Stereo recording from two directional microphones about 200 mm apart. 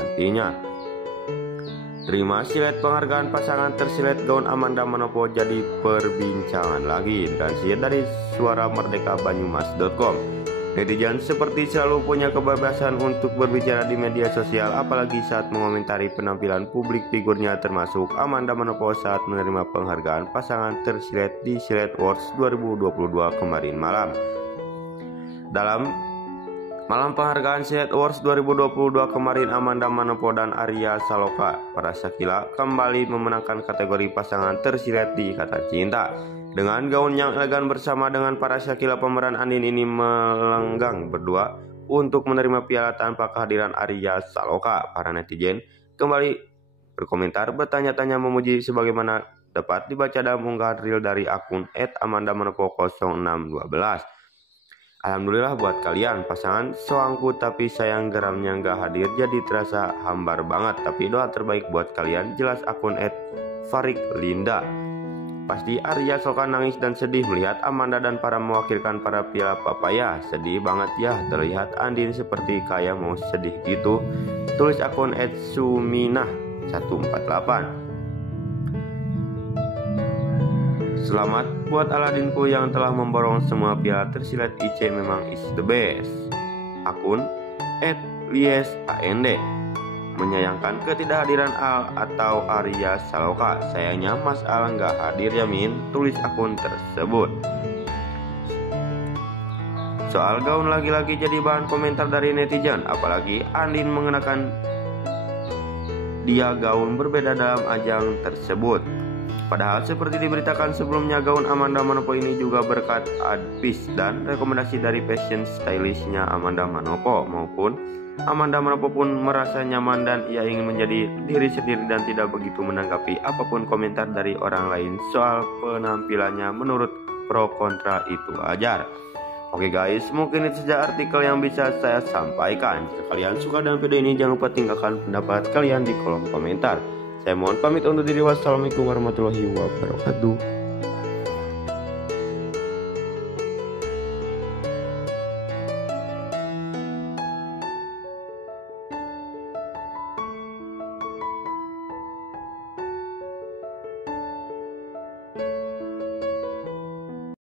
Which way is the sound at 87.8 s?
20° right (ahead or behind).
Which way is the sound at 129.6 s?
15° right (ahead or behind).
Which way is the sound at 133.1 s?
30° right (ahead or behind).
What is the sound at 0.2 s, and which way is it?
Speech, 25° right (ahead or behind).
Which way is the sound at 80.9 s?
20° right (ahead or behind).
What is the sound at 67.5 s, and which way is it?
A man's voice, 20° right (ahead or behind).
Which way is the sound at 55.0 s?
20° right (ahead or behind).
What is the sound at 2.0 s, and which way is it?
Speech, 20° right (ahead or behind).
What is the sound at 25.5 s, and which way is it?
Speech, 15° right (ahead or behind).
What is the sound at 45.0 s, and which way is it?
Speech, 20° right (ahead or behind).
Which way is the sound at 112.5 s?
15° right (ahead or behind).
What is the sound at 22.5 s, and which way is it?
Speech, 20° right (ahead or behind).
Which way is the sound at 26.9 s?
15° right (ahead or behind).